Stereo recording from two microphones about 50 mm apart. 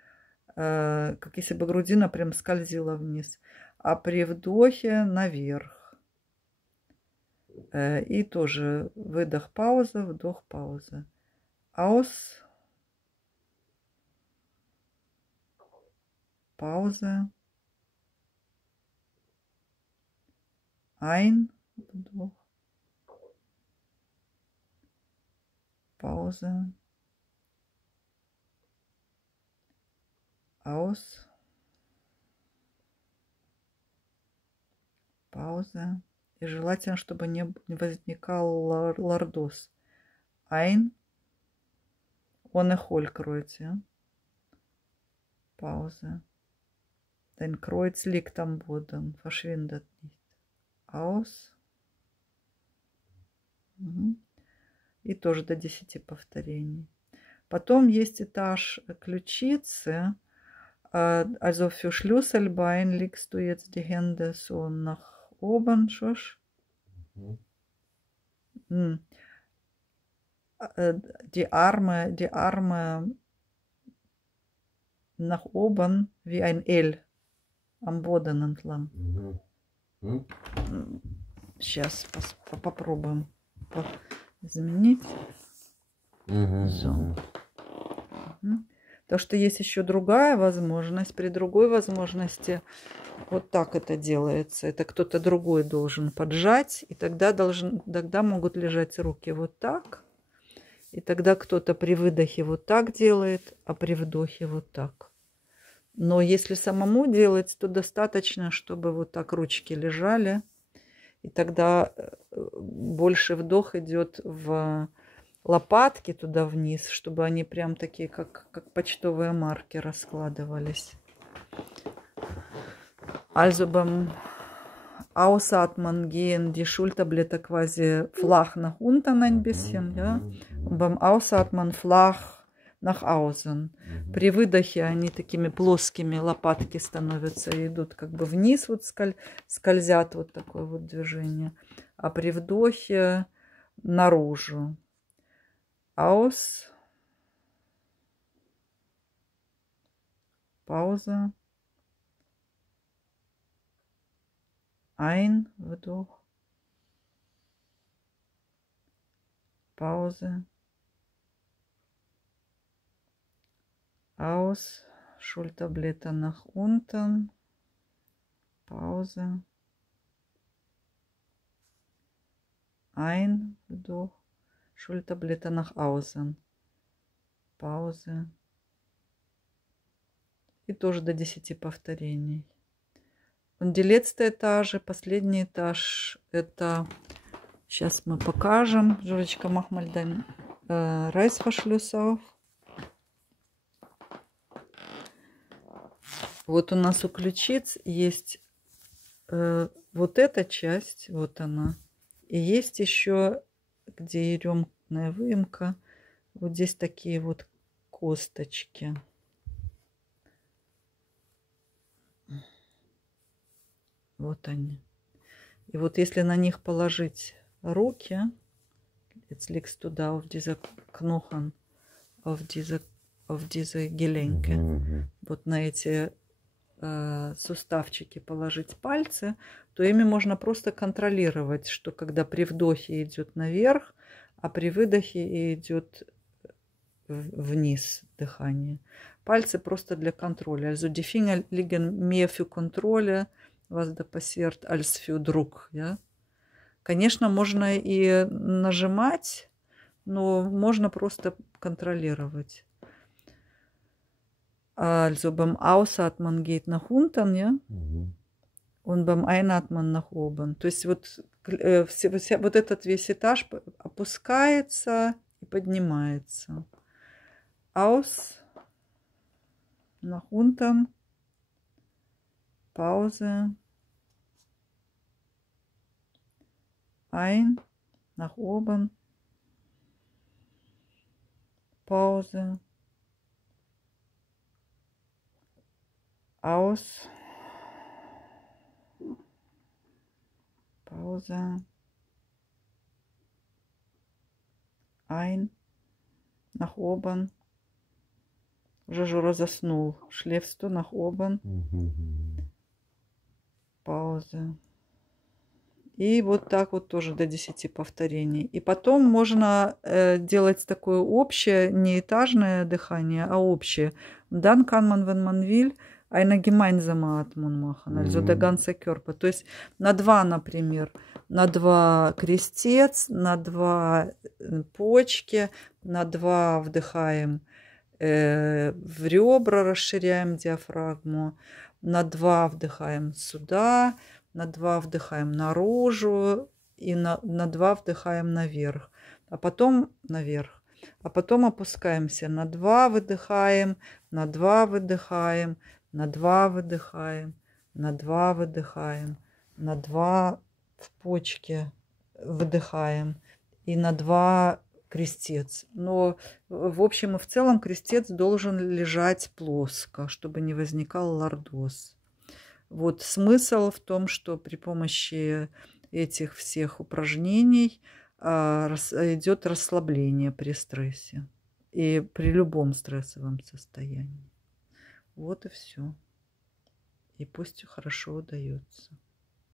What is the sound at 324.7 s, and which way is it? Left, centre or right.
Speech, centre.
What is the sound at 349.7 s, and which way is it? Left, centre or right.
Speech, left.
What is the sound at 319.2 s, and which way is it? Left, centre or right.
Speech, centre.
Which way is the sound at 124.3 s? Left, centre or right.
Left.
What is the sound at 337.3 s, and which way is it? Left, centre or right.
Speech, centre.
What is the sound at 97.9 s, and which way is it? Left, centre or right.
Speech, centre.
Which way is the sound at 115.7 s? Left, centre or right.
Left.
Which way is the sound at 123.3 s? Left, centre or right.
Centre.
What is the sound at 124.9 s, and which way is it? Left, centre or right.
Speech, left.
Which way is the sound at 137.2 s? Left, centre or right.
Left.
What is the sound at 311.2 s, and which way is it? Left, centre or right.
Speech, centre.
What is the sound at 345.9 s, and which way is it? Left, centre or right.
Speech, left.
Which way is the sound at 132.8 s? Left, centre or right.
Left.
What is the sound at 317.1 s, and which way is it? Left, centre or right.
Speech, centre.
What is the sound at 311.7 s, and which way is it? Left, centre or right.
Speech, centre.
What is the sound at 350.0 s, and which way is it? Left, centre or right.
Speech, centre.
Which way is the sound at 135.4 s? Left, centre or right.
Centre.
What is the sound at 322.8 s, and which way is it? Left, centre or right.
Speech, right.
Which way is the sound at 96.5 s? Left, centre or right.
Centre.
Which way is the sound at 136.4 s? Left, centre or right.
Left.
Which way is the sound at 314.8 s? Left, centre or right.
Right.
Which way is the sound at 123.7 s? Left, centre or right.
Left.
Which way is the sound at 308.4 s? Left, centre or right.
Centre.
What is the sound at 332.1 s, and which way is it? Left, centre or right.
Speech, centre.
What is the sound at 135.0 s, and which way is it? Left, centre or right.
Speech, left.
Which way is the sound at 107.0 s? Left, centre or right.
Left.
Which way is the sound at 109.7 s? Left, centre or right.
Left.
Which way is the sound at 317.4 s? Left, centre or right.
Right.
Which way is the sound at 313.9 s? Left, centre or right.
Right.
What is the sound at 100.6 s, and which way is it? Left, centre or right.
Speech, left.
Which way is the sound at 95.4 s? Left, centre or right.
Right.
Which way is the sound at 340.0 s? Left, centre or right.
Centre.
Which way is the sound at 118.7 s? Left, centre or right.
Left.